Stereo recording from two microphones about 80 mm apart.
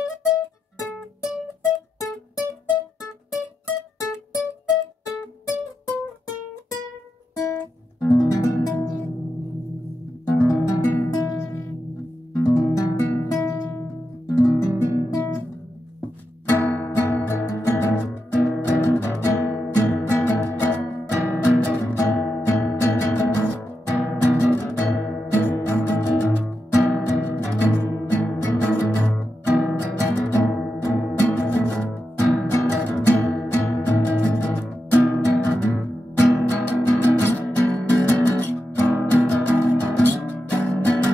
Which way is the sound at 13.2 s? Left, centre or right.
Left.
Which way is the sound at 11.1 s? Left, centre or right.
Left.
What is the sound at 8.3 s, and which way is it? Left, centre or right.
Music, left.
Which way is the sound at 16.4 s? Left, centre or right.
Left.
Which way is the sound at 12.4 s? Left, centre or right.
Left.